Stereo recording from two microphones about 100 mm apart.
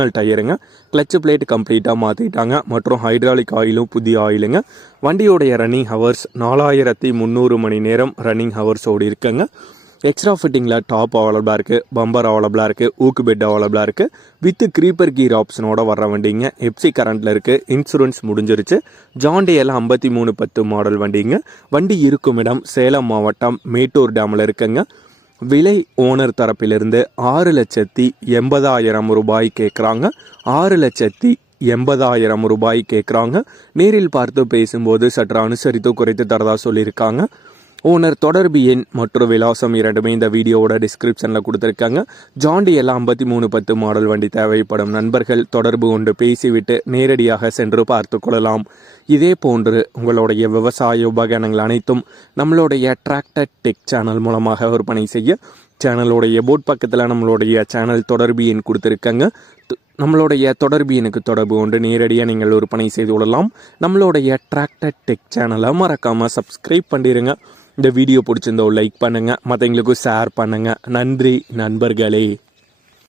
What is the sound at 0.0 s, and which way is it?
Speech, 45° right (ahead or behind).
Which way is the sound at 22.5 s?
40° right (ahead or behind).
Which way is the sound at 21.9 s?
55° right (ahead or behind).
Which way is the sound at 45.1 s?
40° right (ahead or behind).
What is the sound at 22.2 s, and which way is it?
Speech, 75° right (ahead or behind).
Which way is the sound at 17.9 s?
25° right (ahead or behind).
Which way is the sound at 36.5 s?
40° right (ahead or behind).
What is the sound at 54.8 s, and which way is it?
Speech, 35° right (ahead or behind).